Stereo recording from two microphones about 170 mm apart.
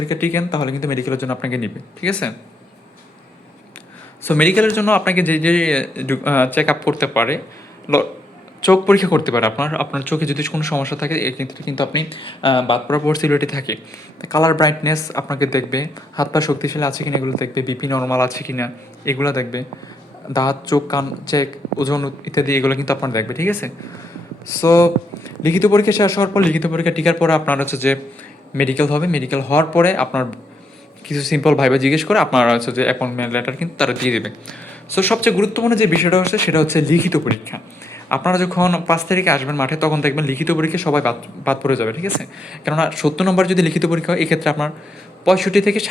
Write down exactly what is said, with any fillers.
পরীক্ষা টিকেন তাহলে কিন্তু মেডিকেলের জন্য আপনাকে নেবে, ঠিক আছে। সো মেডিকেলের জন্য আপনাকে যে যে চেক আপ করতে পারে, চোখ পরীক্ষা করতে পারে আপনার আপনার চোখে যদি কোনো সমস্যা থাকে এক্ষেত্রে কিন্তু আপনি বাদ পড়ার পসিবিলিটি থাকে। কালার ব্রাইটনেস আপনাকে দেখবে, হাত পা শক্তিশালী আছে কিনা এগুলো দেখবে, বিপি নর্মাল আছে কিনা এগুলো দেখবে, দাঁত চোখ কান চেক ওজন ইত্যাদি এগুলো কিন্তু আপনার দেখবে, ঠিক আছে। সো লিখিত পরীক্ষা শেষ হওয়ার পর, লিখিত পরীক্ষা টিকার পরে আপনার হচ্ছে যে মেডিকেল হবে, মেডিকেল হওয়ার পরে আপনার কিছু সিম্পল ভাইবা জিজ্ঞেস করে আপনার হচ্ছে যে অ্যাপয়েন্টমেন্ট লেটার কিন্তু তারা দিয়ে দেবে। সো সবচেয়ে গুরুত্বপূর্ণ যে বিষয়টা হচ্ছে সেটা হচ্ছে লিখিত পরীক্ষা। আপনারা যখন পাঁচ তারিখে আসবেন মাঠে তখন দেখবেন লিখিত পরীক্ষা সবাই বাদ বাদ পড়ে যাবে, ঠিক আছে। কেননা সত্তর নম্বর যদি লিখিত পরীক্ষা হয় এক্ষেত্রে আপনার পঁয়ষট্টি থেকে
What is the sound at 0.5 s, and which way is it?
A man's voice, 25° left (ahead or behind).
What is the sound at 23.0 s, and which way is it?
Speech, 20° left (ahead or behind).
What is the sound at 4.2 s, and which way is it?
A man's voice, 10° left (ahead or behind).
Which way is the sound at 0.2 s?
10° left (ahead or behind).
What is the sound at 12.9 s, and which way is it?
Speech, 20° left (ahead or behind).